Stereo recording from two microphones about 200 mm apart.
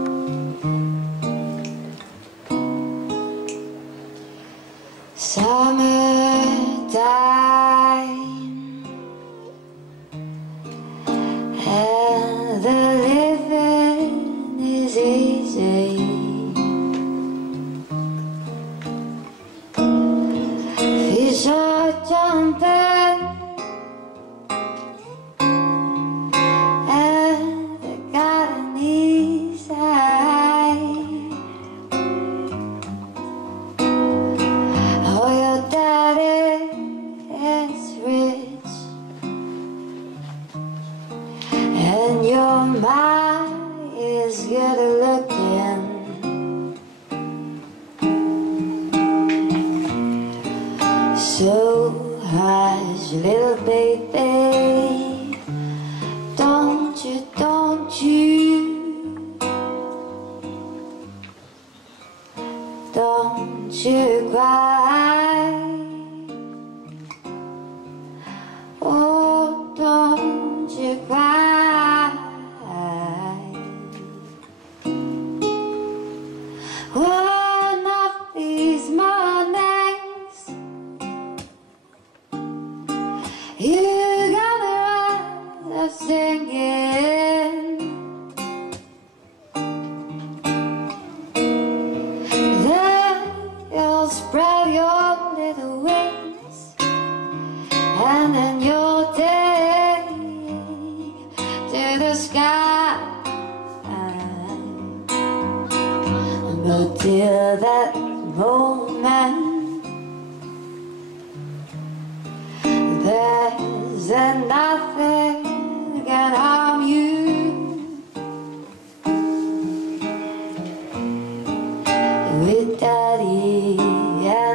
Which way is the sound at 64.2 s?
30° right (ahead or behind).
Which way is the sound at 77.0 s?
30° right (ahead or behind).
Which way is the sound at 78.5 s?
30° right (ahead or behind).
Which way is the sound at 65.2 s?
30° right (ahead or behind).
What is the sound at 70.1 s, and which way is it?
Music, 30° right (ahead or behind).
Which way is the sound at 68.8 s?
30° right (ahead or behind).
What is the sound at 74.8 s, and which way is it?
Music, 20° right (ahead or behind).